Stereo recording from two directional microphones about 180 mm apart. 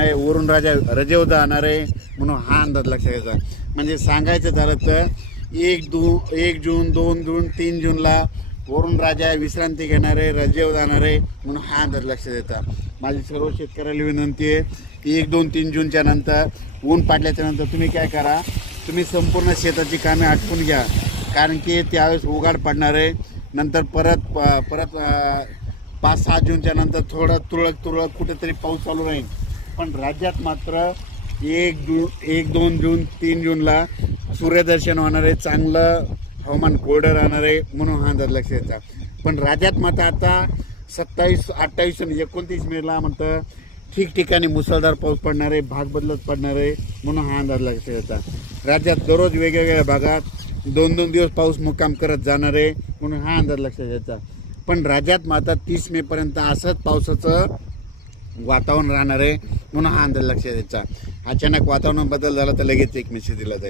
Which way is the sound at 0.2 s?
50° left (ahead or behind).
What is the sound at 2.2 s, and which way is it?
Speech, 50° left (ahead or behind).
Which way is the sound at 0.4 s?
35° left (ahead or behind).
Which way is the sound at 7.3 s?
55° left (ahead or behind).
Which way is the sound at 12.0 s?
60° left (ahead or behind).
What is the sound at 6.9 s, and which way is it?
Speech, 35° left (ahead or behind).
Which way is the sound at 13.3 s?
40° left (ahead or behind).